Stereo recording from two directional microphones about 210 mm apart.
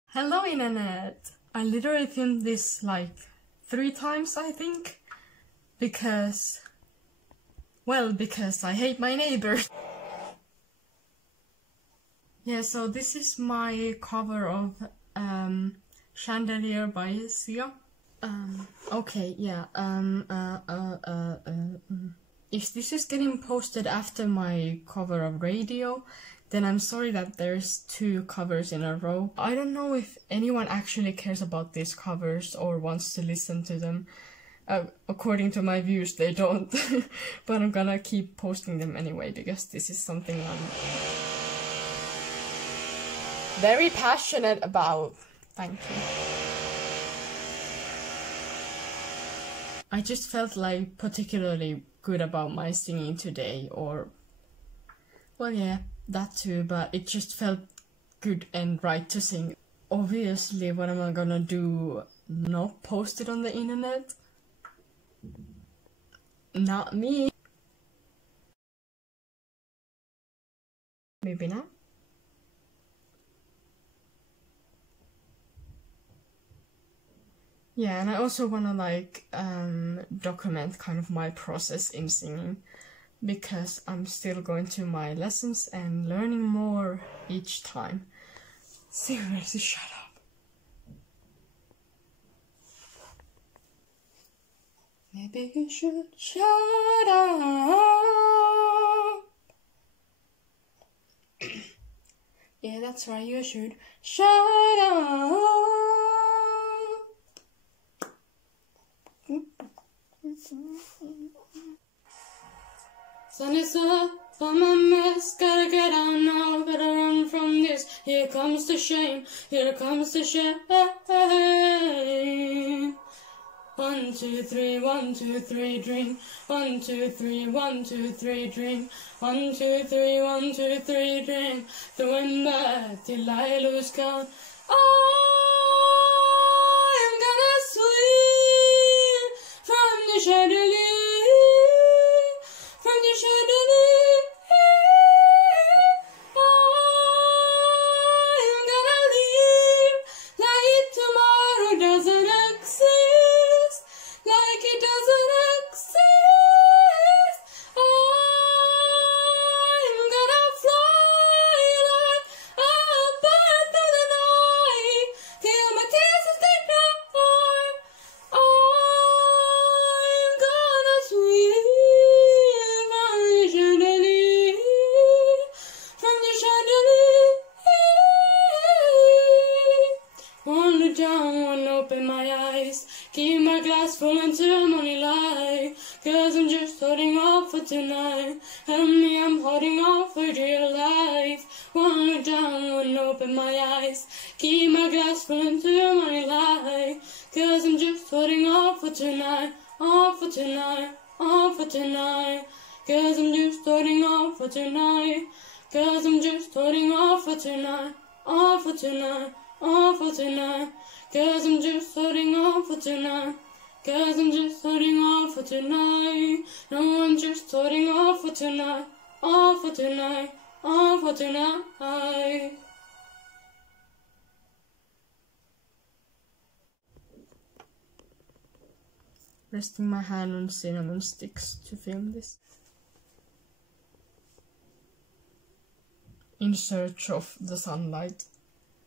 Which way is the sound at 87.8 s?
Centre (ahead or behind).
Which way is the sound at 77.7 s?
5° left (ahead or behind).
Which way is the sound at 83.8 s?
5° left (ahead or behind).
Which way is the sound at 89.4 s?
45° left (ahead or behind).